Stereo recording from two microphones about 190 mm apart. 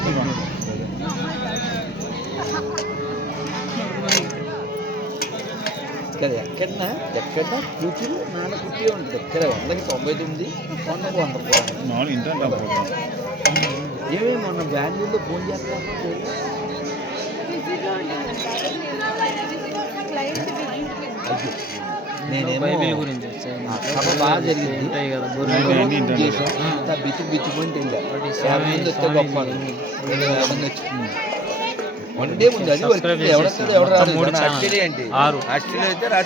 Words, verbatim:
ఎక్కడన్నా ఎక్కడన్నా కూతురు నాన్న కుట్టి ఉంటుంది ఎక్కడ వందకి తొంభై తొమ్మిది వందకు వంద ఏమేమి మొన్న బెంగళూరులో ఫోన్ చేస్తాను నేనేమో గురించి బాగా జరిగింది బిచ్చు బిచ్చుకొని వెళ్ళా గొప్ప వన్ డే ముందు అది ఎవడ ఎవరు రాదు ఆస్ట్రేలియా అంటే ఆస్ట్రేలియా అయితే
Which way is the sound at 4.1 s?
55° left (ahead or behind).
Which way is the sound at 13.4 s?
55° left (ahead or behind).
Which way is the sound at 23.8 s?
50° left (ahead or behind).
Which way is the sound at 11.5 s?
55° left (ahead or behind).